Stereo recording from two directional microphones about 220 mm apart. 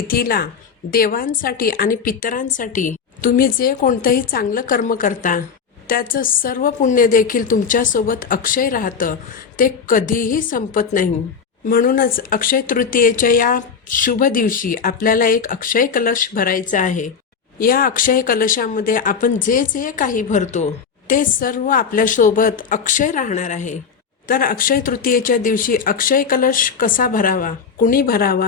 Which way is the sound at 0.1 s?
40° left (ahead or behind).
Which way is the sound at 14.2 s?
40° left (ahead or behind).